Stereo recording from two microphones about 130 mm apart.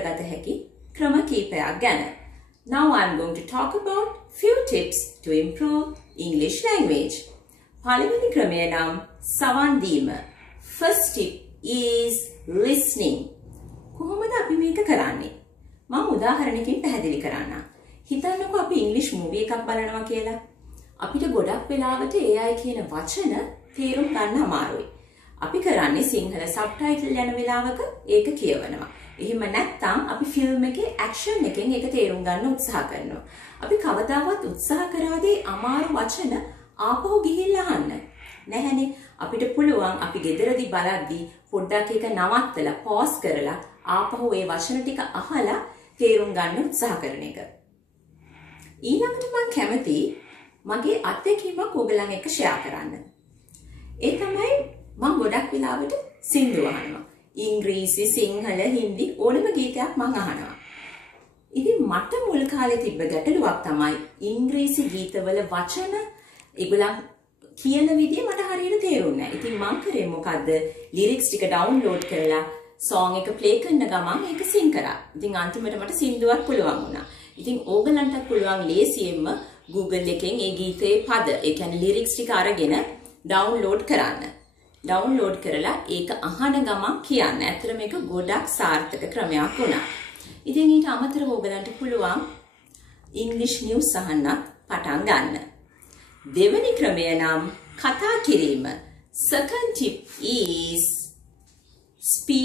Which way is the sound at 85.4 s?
Centre (ahead or behind).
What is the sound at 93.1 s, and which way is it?
Speech, centre (ahead or behind).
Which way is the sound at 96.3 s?
Centre (ahead or behind).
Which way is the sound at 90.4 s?
5° right (ahead or behind).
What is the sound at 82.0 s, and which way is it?
Speech, 5° left (ahead or behind).